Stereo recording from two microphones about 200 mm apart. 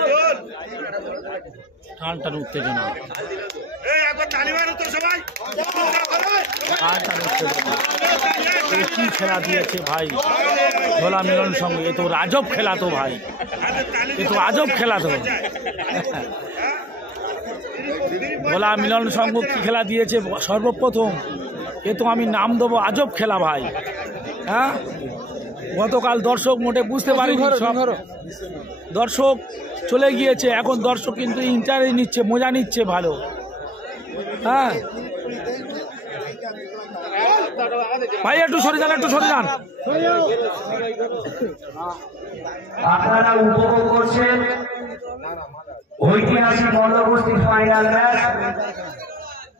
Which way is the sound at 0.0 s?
50° right (ahead or behind).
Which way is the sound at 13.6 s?
50° right (ahead or behind).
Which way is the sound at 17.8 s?
50° right (ahead or behind).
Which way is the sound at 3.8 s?
50° right (ahead or behind).